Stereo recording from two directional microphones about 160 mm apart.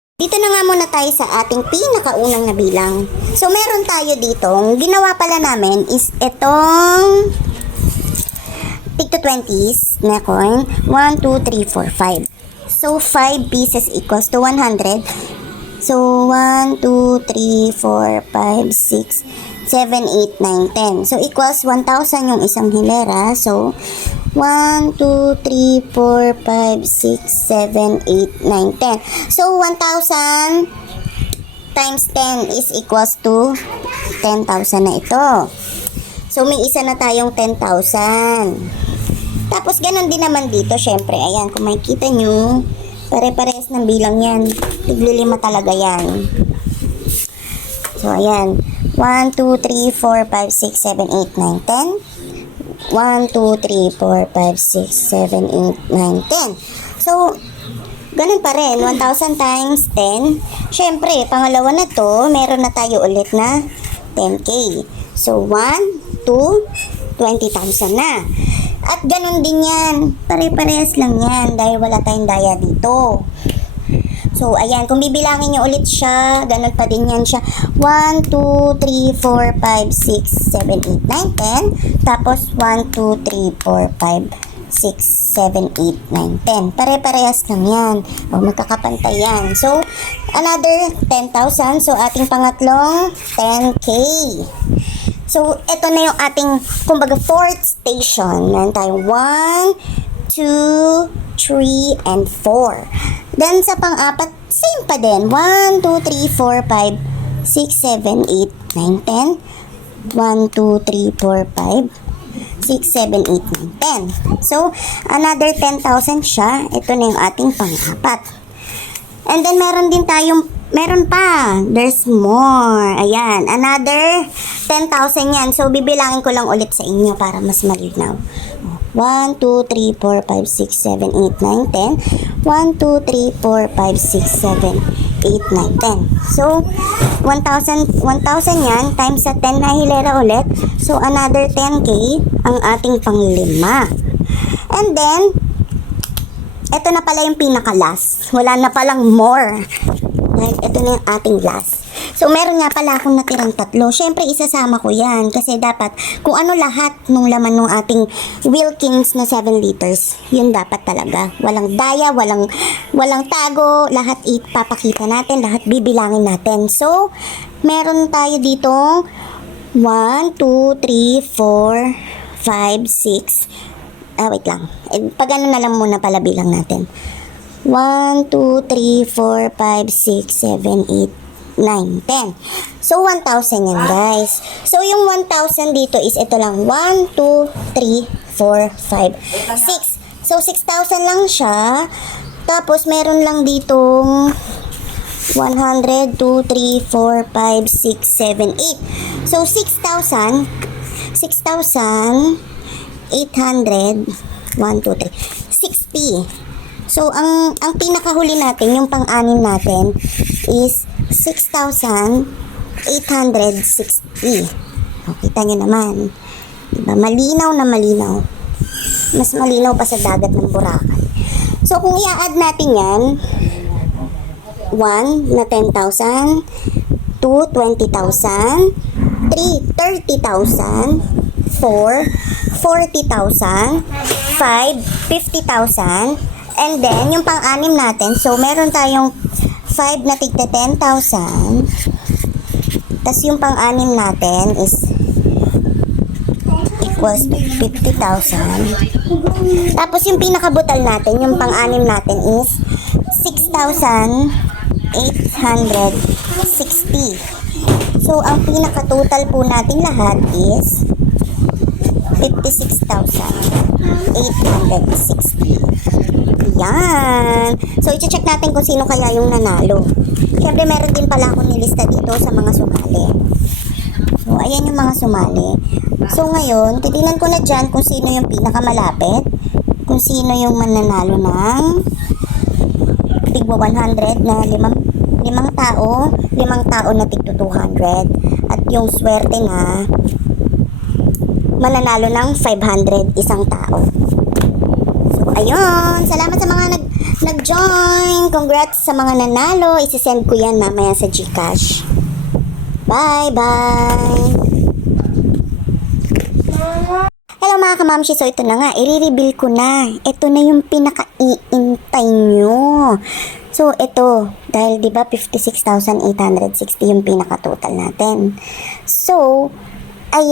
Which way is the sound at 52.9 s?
25° left (ahead or behind).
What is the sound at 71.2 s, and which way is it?
A woman's voice, 25° left (ahead or behind).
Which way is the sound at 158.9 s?
20° left (ahead or behind).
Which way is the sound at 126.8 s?
35° left (ahead or behind).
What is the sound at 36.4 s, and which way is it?
A child's voice, 30° left (ahead or behind).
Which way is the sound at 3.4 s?
20° left (ahead or behind).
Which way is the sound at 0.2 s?
30° left (ahead or behind).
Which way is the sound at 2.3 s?
35° left (ahead or behind).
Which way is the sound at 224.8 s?
30° left (ahead or behind).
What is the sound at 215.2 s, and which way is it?
Speech, 20° left (ahead or behind).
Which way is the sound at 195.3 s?
30° left (ahead or behind).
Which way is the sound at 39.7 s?
30° left (ahead or behind).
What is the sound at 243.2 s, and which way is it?
A woman's voice, 15° left (ahead or behind).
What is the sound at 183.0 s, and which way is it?
A woman's voice, 25° left (ahead or behind).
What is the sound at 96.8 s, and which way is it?
A child's voice, 15° left (ahead or behind).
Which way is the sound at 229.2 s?
20° left (ahead or behind).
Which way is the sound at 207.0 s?
30° left (ahead or behind).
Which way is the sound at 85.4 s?
20° left (ahead or behind).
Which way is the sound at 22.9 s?
25° left (ahead or behind).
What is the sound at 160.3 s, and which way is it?
A woman's voice, 40° left (ahead or behind).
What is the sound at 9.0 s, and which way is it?
A woman's voice, 10° left (ahead or behind).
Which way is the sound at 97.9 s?
10° left (ahead or behind).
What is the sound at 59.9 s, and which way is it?
Speech, 35° left (ahead or behind).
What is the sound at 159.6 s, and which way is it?
Speech, 35° left (ahead or behind).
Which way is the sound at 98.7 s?
25° left (ahead or behind).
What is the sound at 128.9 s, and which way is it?
Speech, 35° left (ahead or behind).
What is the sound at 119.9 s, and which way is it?
Child singing, 5° right (ahead or behind).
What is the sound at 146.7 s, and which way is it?
A woman's voice, 20° left (ahead or behind).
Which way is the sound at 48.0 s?
15° left (ahead or behind).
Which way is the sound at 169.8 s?
35° left (ahead or behind).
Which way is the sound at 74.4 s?
35° left (ahead or behind).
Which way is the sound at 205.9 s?
30° left (ahead or behind).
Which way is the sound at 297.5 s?
25° left (ahead or behind).